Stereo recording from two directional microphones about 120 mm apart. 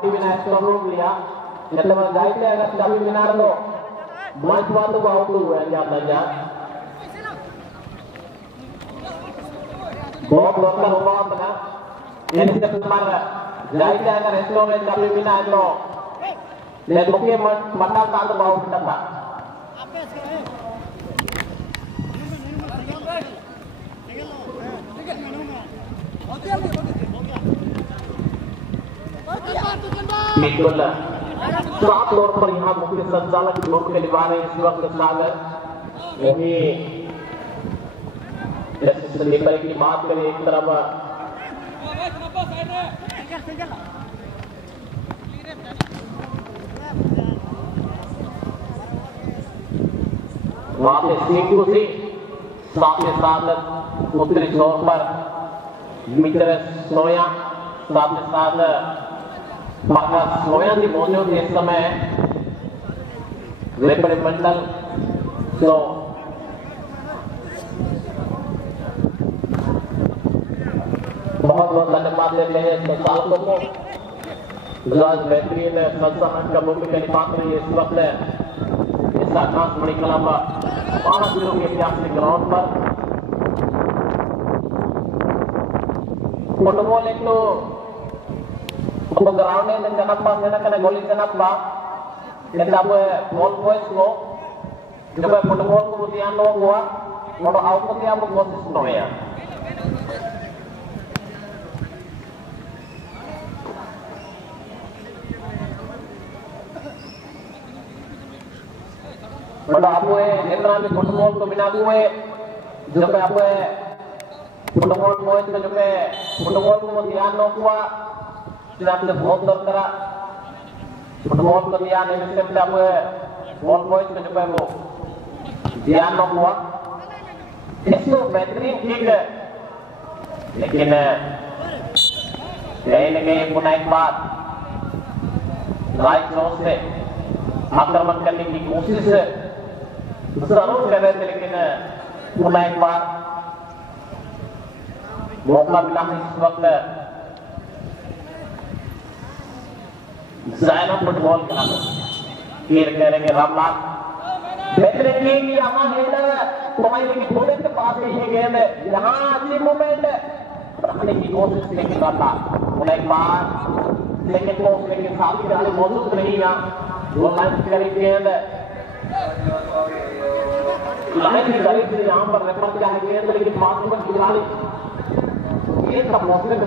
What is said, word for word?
विनायक रोक लिया मतलब जाइते अगर चाबी मीनार लो मंच बात को आउट हुआ है क्या बजा बहुत लोग का हुआ बना ये से तुम्हारा जाइते अगर एस्लो में चाबी मीनार लो ले दुखे मंच मटा काट बाउ टका मित्रों तो आप लोग पर यहाँ मुख्य संचालक मुख्य निवारण इस वक्त सागर वही लेकर की बात करें एक तरफ वहाँ पे सिंह से साथ में साथ उत्तरी छोर पर मित्र सोया साथ में साथ सोया की मौजूद इस समय रेपड़े मंडल तो बहुत बहुत धन्यवाद देते हैं संचालकों को जो आज बेहतरीन संस्थान का मुख्य पात्र इस वक्त इस आकाश मणि कला पर पांच दिनों के ऐतिहासिक ग्राउंड पर फुटबॉल एक तो अब ग्राउंड है dan kenapa sana kena golin kenapa kita buat ball boys lo coba football kemudian lo gua mau output ya mau proses no ya pada abu eh endra में football को बिना हुए जो पे abu eh football boys में जो पे football को kemudian lo gua आपने बहुत दरकार फुटबॉल को ध्यान नहीं देते आप बॉल बॉयज में जो है वो ध्यान न हुआ इसको बेहतरीन ठीक है लेकिन कहीं न कहीं पुनः एक बात राइट क्रॉस से आक्रमण करने की कोशिश जरूर कर रहे थे लेकिन पुनः एक बार मौका मिला है इस वक्त जायना फुटबॉल का फिर करेंगे रामलाल बेहतरीन की यहाँ है तुम्हारे की थोड़े से पास ही गेंद है यहाँ अच्छी मूवमेंट रखने की कोशिश लेकिन रामलाल उन्हें एक बार लेकिन वो लेकिन साथी वाले मौजूद नहीं यहाँ वो लाइन करी गेंद लाइन की करीब से यहाँ पर रेफर किया है गेंद लेकिन पास में खिलाड़ी गेंद का मौसम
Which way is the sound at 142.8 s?
5° right (ahead or behind).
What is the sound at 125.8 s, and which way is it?
A man's voice, 25° right (ahead or behind).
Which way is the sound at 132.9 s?
10° right (ahead or behind).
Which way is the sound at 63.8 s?
25° right (ahead or behind).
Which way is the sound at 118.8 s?
20° right (ahead or behind).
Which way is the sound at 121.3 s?
25° right (ahead or behind).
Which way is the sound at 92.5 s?
20° right (ahead or behind).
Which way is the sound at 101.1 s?
15° right (ahead or behind).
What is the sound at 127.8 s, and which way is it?
A man's voice, 15° right (ahead or behind).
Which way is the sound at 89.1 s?
20° right (ahead or behind).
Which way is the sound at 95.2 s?
25° right (ahead or behind).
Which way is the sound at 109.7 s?
25° right (ahead or behind).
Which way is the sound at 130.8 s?
10° right (ahead or behind).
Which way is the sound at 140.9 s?
10° right (ahead or behind).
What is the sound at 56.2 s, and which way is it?
A man's voice, 25° right (ahead or behind).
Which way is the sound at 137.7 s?
15° right (ahead or behind).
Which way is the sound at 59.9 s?
25° right (ahead or behind).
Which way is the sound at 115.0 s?
15° right (ahead or behind).